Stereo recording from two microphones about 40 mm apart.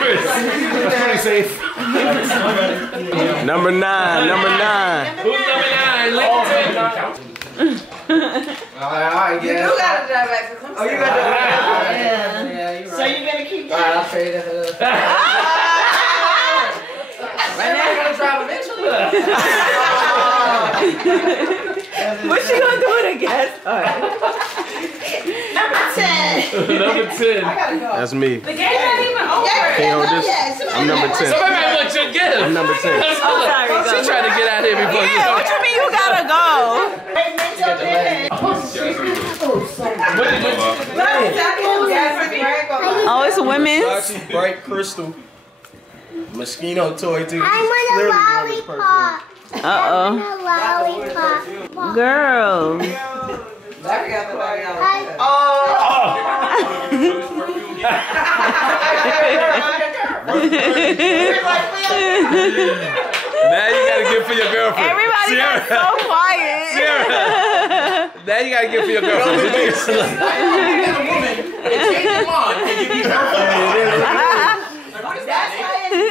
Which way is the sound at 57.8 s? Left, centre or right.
Right.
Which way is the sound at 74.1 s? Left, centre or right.
Left.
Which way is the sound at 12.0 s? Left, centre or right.
Right.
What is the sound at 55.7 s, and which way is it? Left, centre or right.
Music, right.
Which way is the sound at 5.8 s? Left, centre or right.
Right.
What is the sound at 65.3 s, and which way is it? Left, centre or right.
Speech, centre.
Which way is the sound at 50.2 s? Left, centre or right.
Left.